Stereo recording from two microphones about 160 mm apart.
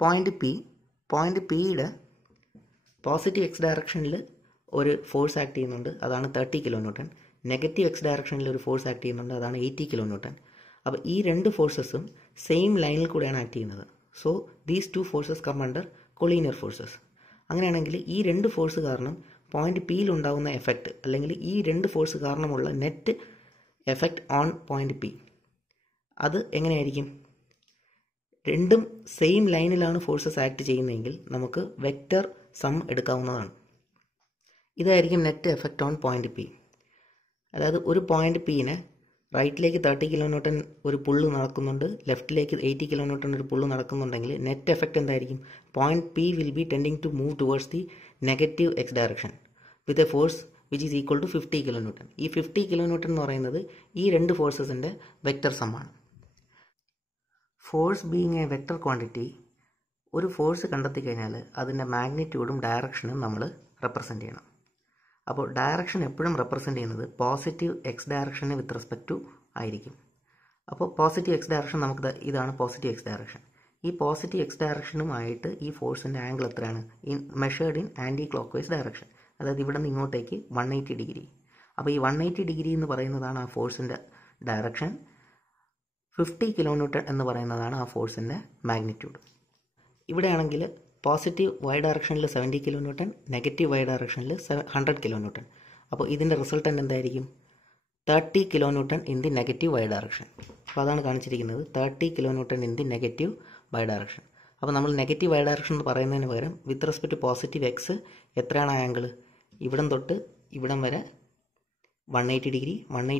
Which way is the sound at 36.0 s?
45° left (ahead or behind).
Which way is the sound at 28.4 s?
45° left (ahead or behind).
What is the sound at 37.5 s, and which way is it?
Speech, 45° left (ahead or behind).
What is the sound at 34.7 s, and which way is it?
Speech, 35° left (ahead or behind).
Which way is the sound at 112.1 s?
45° left (ahead or behind).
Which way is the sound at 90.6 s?
45° left (ahead or behind).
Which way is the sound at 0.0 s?
25° left (ahead or behind).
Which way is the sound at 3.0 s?
40° left (ahead or behind).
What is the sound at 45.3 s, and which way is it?
A man's voice, 40° left (ahead or behind).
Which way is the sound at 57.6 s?
15° left (ahead or behind).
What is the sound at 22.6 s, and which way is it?
Speech, 40° left (ahead or behind).